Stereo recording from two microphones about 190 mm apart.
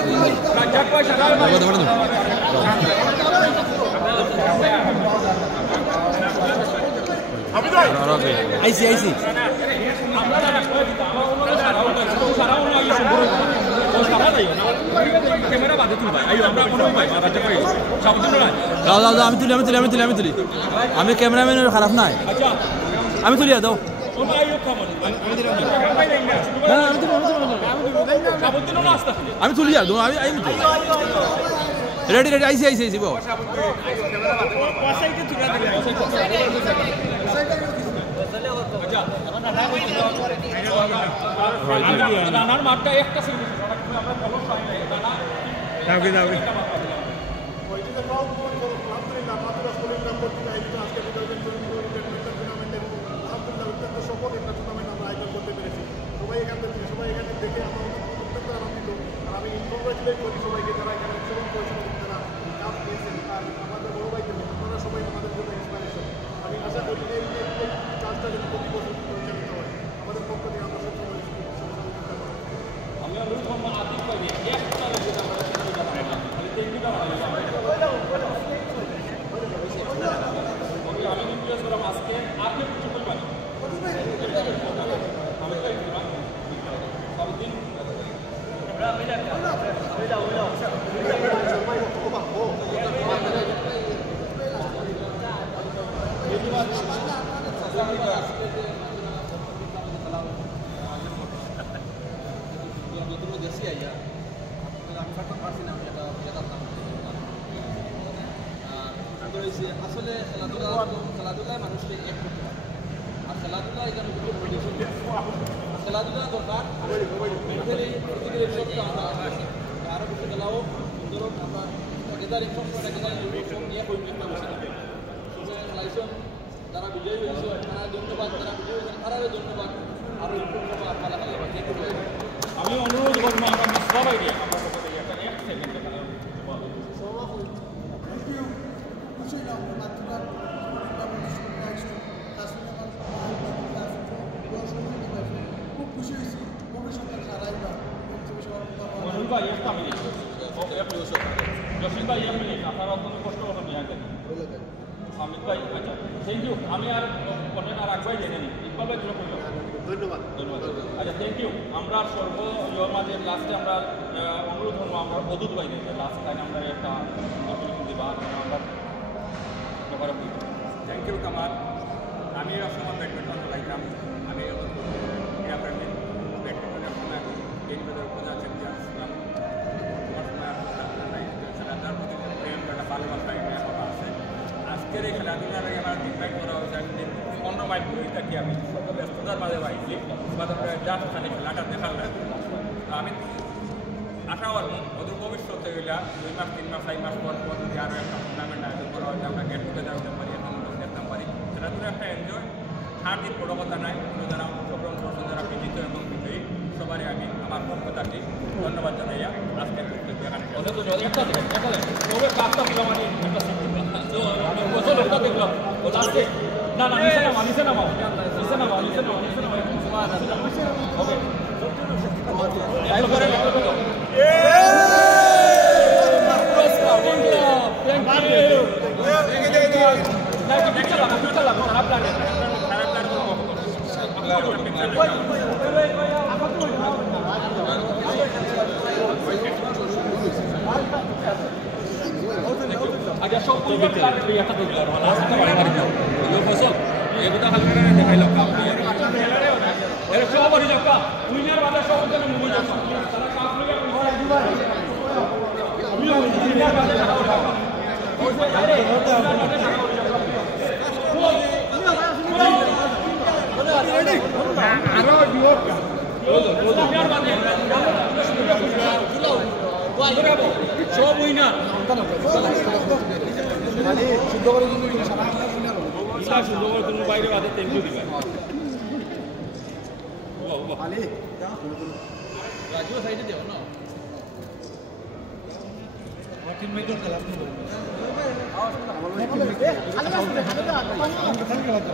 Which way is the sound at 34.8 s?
45° left (ahead or behind).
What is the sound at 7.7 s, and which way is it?
A man's voice, 5° right (ahead or behind).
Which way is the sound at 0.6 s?
15° left (ahead or behind).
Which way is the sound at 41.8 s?
35° left (ahead or behind).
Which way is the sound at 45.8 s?
60° left (ahead or behind).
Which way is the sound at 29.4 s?
Centre (ahead or behind).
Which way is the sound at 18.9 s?
Centre (ahead or behind).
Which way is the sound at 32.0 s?
Centre (ahead or behind).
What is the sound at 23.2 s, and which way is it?
A man's voice, 5° right (ahead or behind).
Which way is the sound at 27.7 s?
20° left (ahead or behind).